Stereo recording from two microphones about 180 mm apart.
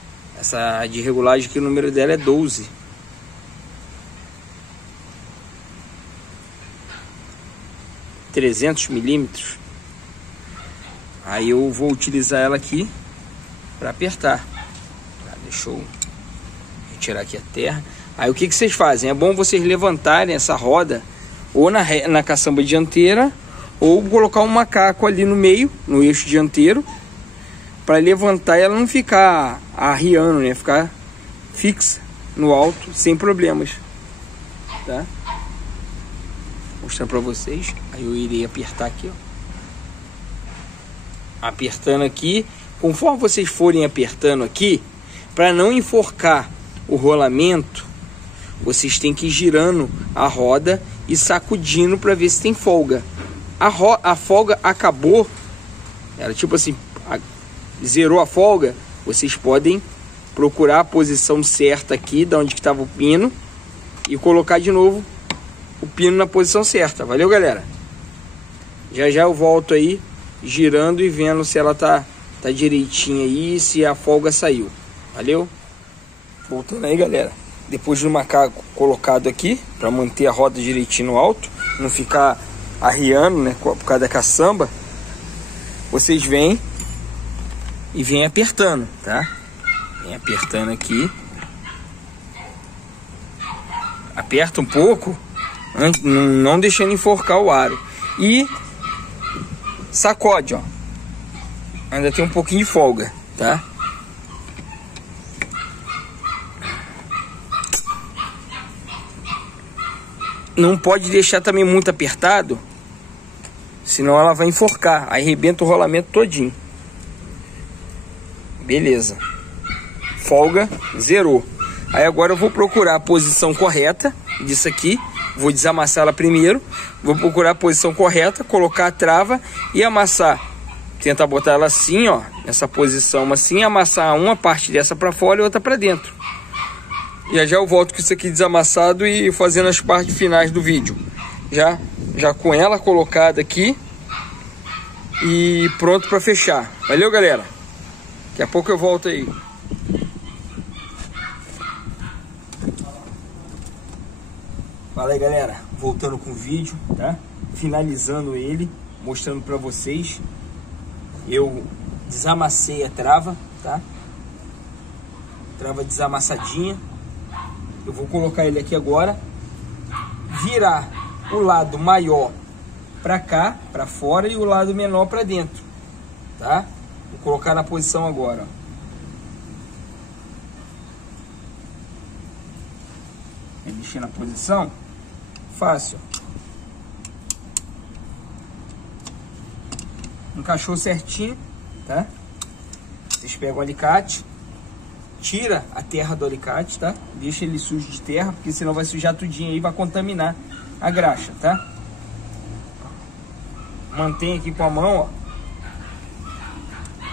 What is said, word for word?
Essa de regulagem aqui, o número dela é doze. trezentos milímetros. Aí eu vou utilizar ela aqui para apertar. Tá, deixa eu retirar aqui a terra. Aí o que, que vocês fazem? É bom vocês levantarem essa roda ou na, na caçamba dianteira, ou colocar um macaco ali no meio, no eixo dianteiro, para levantar e ela não ficar arriando, né? Ficar fixa no alto, sem problemas. Tá? Vou mostrar para vocês. Aí eu irei apertar aqui, ó. Apertando aqui. Conforme vocês forem apertando aqui, para não enforcar o rolamento, vocês têm que ir girando a roda e sacudindo para ver se tem folga. A, ro a folga acabou, ela tipo assim, a zerou a folga, vocês podem procurar a posição certa aqui, da onde que estava o pino, e colocar de novo o pino na posição certa. Valeu, galera? Já já eu volto aí, girando e vendo se ela tá, tá direitinha aí, se a folga saiu. Valeu? Voltando aí, galera. Depois do macaco colocado aqui, para manter a roda direitinho no alto, não ficar arriando, né, por causa da caçamba, vocês vêm e vêm apertando, tá? Vem apertando aqui. Aperta um pouco, não deixando enforcar o aro. E sacode, ó. Ainda tem um pouquinho de folga, tá? Não pode deixar também muito apertado, senão ela vai enforcar, aí arrebenta o rolamento todinho. Beleza. Folga, zerou. Aí agora eu vou procurar a posição correta disso aqui. Vou desamassar ela primeiro. Vou procurar a posição correta, colocar a trava e amassar. Tentar botar ela assim, ó, nessa posição assim, amassar uma parte dessa para fora e outra para dentro. E já eu volto com isso aqui desamassado e fazendo as partes finais do vídeo. Já, já com ela colocada aqui e pronto para fechar. Valeu, galera? Daqui a pouco eu volto aí. Fala aí, galera. Voltando com o vídeo, tá? Finalizando ele, mostrando para vocês. Eu desamassei a trava, tá? Trava desamassadinha. Eu vou colocar ele aqui agora, virar o lado maior para cá, para fora, e o lado menor para dentro, tá? Vou colocar na posição agora, ó. Vai mexer na posição, fácil. Encaixou certinho, tá? Vocês pegam o alicate. Tira a terra do alicate, tá? Deixa ele sujo de terra, porque senão vai sujar tudinho aí e vai contaminar a graxa, tá? Mantém aqui com a mão, ó.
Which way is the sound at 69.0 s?
Centre (ahead or behind).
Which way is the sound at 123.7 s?
10° right (ahead or behind).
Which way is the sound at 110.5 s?
25° right (ahead or behind).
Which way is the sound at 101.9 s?
Centre (ahead or behind).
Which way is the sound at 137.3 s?
Centre (ahead or behind).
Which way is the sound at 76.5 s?
10° right (ahead or behind).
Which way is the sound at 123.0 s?
30° right (ahead or behind).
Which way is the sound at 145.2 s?
5° right (ahead or behind).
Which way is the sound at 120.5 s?
10° left (ahead or behind).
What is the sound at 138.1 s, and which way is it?
Speech, centre (ahead or behind).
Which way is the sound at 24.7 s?
10° right (ahead or behind).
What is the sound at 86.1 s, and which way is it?
Speech, 5° right (ahead or behind).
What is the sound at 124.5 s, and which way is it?
Speech, centre (ahead or behind).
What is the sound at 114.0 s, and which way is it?
Speech, 15° right (ahead or behind).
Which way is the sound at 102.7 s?
15° right (ahead or behind).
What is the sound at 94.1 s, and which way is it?
Speech, centre (ahead or behind).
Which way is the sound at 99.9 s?
Centre (ahead or behind).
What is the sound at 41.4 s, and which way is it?
Speech, centre (ahead or behind).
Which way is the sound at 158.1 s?
15° right (ahead or behind).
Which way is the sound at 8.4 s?
Centre (ahead or behind).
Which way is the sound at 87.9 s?
30° right (ahead or behind).